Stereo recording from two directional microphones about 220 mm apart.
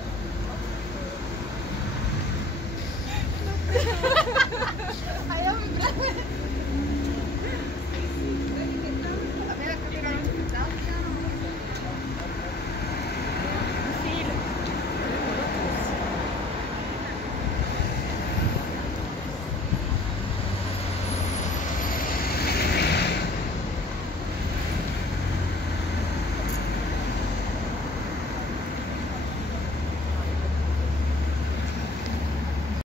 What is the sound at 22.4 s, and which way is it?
Vehicle, 45° left (ahead or behind).